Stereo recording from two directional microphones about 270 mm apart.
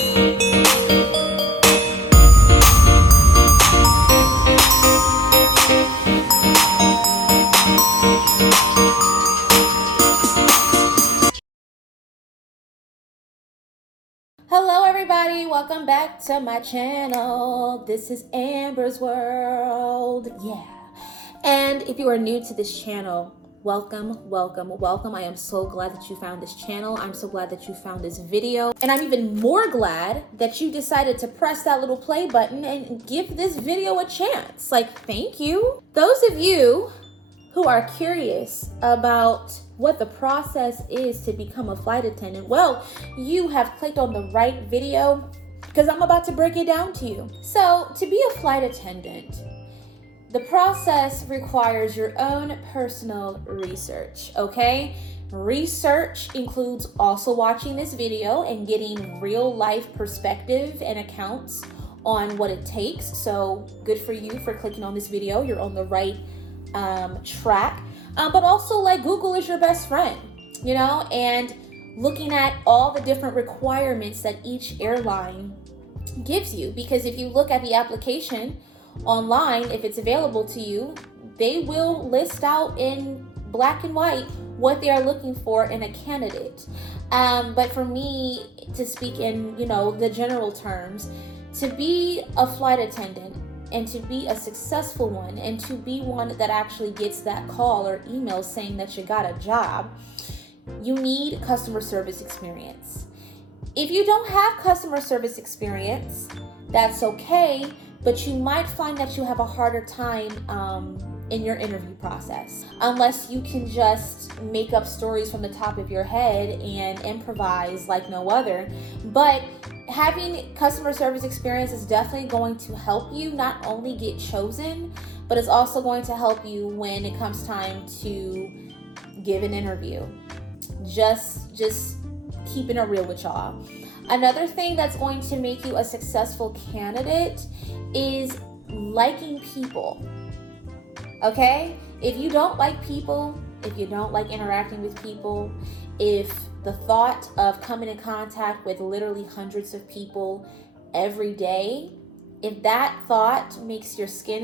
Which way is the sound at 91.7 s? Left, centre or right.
Centre.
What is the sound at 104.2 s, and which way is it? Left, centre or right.
Music, centre.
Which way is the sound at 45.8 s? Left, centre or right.
Left.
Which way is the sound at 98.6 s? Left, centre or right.
Centre.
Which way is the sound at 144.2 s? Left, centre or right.
Centre.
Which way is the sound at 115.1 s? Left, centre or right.
Centre.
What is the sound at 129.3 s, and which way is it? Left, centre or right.
A woman's voice, centre.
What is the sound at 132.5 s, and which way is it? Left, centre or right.
A woman's voice, centre.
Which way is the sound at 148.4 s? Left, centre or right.
Centre.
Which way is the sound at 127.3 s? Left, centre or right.
Centre.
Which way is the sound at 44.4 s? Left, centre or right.
Centre.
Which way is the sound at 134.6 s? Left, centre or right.
Centre.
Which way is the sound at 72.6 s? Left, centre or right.
Left.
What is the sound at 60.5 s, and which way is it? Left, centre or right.
A woman's voice, centre.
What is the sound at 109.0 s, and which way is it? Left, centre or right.
Music, centre.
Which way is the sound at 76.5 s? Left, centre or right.
Centre.